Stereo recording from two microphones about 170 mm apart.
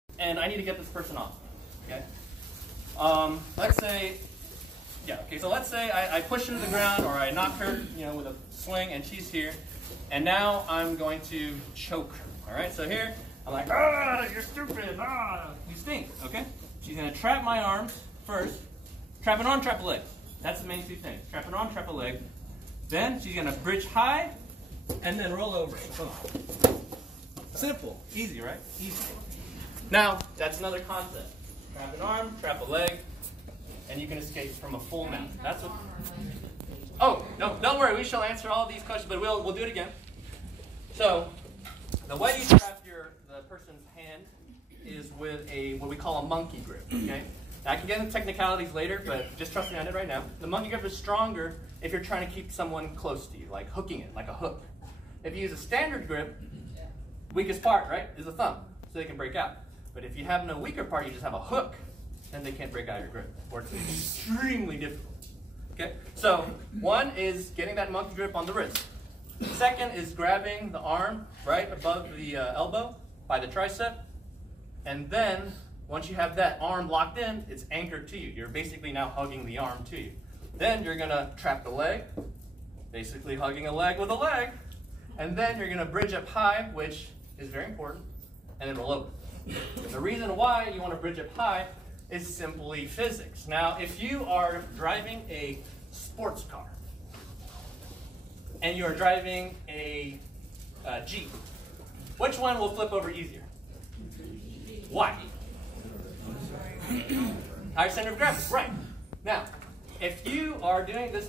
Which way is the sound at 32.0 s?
15° right (ahead or behind).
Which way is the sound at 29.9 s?
Centre (ahead or behind).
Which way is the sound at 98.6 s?
5° right (ahead or behind).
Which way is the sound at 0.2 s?
10° right (ahead or behind).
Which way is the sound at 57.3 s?
Centre (ahead or behind).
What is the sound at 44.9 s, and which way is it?
Speech, centre (ahead or behind).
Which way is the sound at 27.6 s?
20° right (ahead or behind).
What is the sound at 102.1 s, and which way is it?
Speech, 5° right (ahead or behind).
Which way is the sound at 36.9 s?
5° right (ahead or behind).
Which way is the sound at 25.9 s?
Centre (ahead or behind).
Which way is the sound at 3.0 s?
10° right (ahead or behind).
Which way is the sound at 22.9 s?
10° right (ahead or behind).